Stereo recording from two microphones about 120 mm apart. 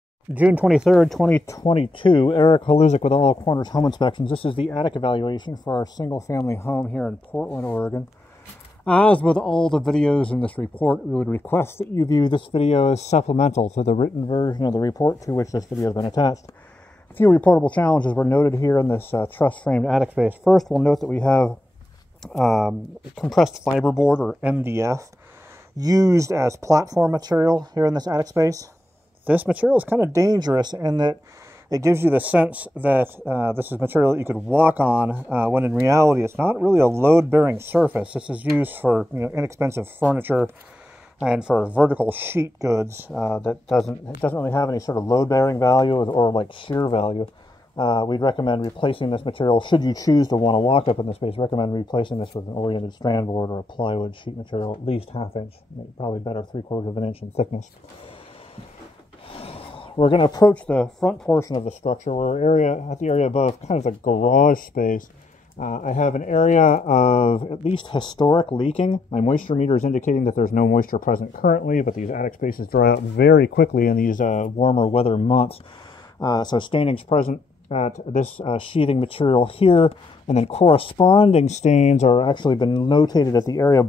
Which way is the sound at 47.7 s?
40° left (ahead or behind).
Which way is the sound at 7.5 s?
20° left (ahead or behind).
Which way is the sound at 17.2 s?
15° left (ahead or behind).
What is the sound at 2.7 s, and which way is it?
Speech, 65° left (ahead or behind).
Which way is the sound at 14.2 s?
40° left (ahead or behind).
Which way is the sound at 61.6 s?
90° left.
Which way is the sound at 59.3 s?
50° left (ahead or behind).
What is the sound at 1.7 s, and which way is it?
Speech, 45° left (ahead or behind).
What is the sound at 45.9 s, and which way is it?
Speech, 40° left (ahead or behind).